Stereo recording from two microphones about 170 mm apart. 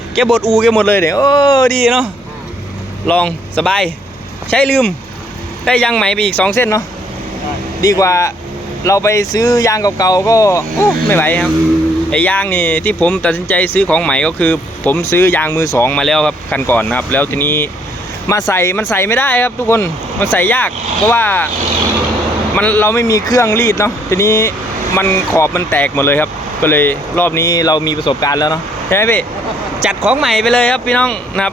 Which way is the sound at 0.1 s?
Centre (ahead or behind).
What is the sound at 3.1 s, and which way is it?
Speech, 10° left (ahead or behind).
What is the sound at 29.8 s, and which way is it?
Speech, 5° right (ahead or behind).